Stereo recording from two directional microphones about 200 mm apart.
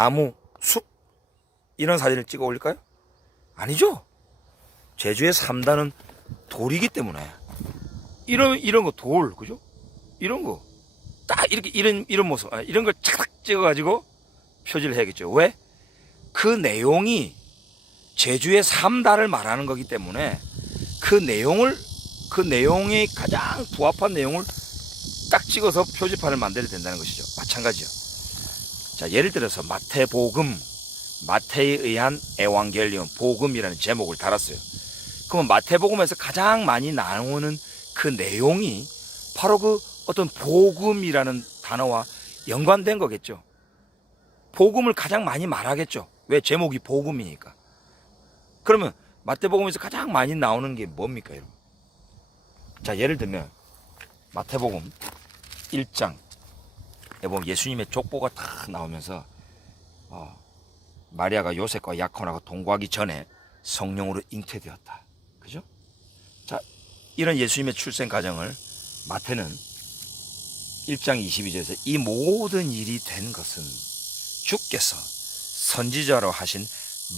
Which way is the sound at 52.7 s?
Centre (ahead or behind).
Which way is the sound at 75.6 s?
Centre (ahead or behind).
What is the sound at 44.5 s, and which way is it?
Speech, 5° right (ahead or behind).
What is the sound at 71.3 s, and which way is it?
Speech, 10° left (ahead or behind).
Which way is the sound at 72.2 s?
10° right (ahead or behind).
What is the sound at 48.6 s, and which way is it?
Speech, centre (ahead or behind).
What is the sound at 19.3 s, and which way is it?
Speech, 5° right (ahead or behind).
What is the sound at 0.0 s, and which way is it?
A woman's voice, 15° left (ahead or behind).